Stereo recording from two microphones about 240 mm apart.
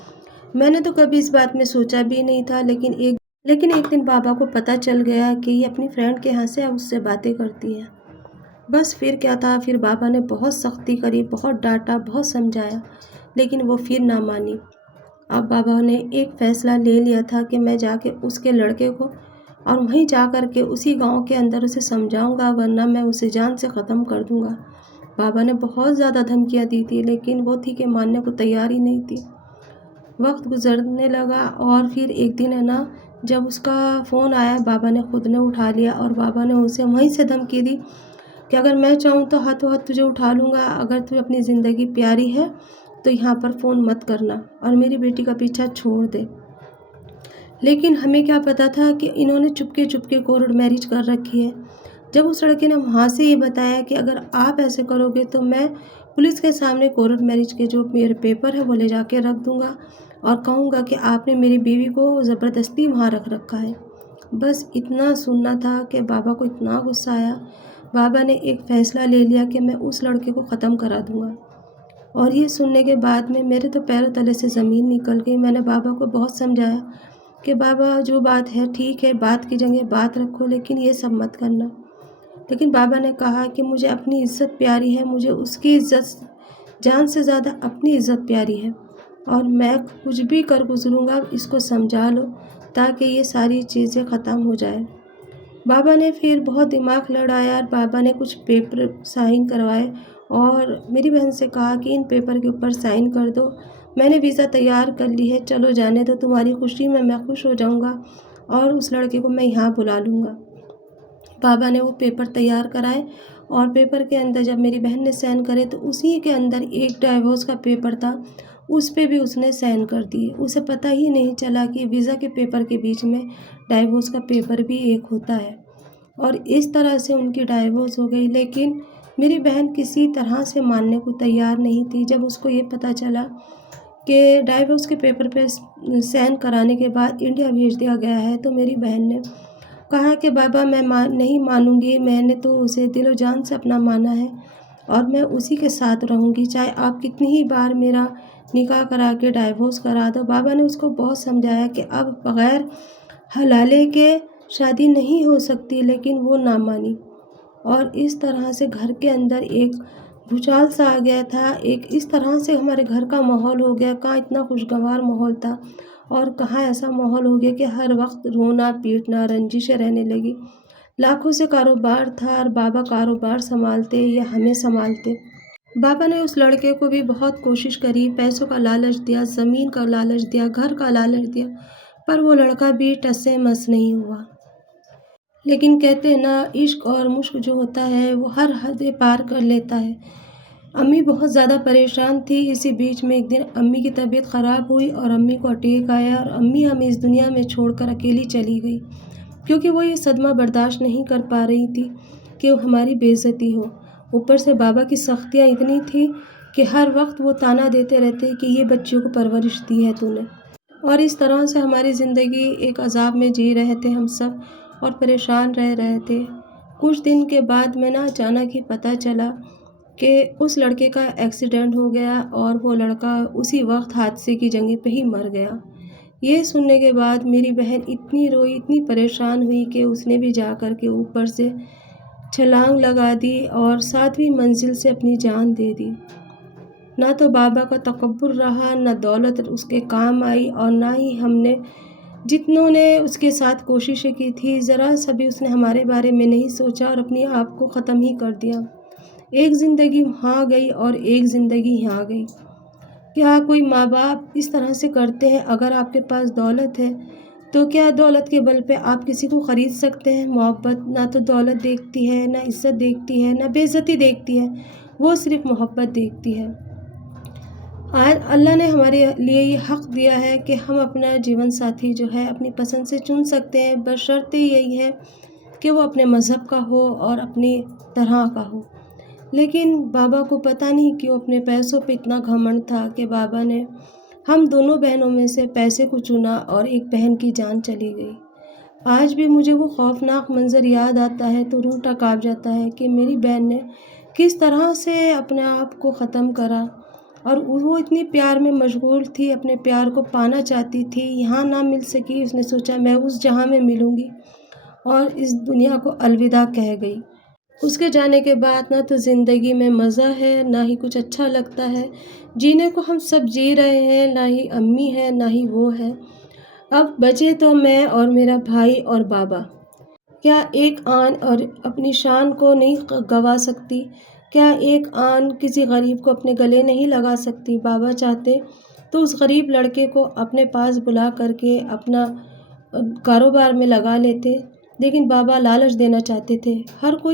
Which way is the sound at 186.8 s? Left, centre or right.
Left.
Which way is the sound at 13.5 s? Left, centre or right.
Left.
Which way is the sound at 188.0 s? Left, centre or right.
Left.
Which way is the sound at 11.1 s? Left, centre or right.
Left.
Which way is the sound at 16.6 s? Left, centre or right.
Left.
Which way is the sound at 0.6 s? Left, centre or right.
Left.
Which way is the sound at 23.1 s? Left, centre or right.
Left.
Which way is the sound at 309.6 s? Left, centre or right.
Left.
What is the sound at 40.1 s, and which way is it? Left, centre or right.
Speech, left.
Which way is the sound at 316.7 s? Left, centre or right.
Left.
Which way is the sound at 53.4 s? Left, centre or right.
Left.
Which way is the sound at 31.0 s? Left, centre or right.
Left.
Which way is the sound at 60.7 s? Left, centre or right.
Left.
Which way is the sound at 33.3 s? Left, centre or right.
Left.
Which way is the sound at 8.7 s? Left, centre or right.
Left.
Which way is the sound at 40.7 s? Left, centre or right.
Left.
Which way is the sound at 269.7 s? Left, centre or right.
Left.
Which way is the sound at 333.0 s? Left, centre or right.
Left.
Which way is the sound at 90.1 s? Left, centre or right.
Left.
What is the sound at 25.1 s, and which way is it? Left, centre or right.
Speech, left.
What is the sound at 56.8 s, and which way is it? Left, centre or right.
A woman's voice, left.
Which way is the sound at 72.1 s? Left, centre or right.
Left.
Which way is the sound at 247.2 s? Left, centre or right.
Left.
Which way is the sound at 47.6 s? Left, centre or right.
Left.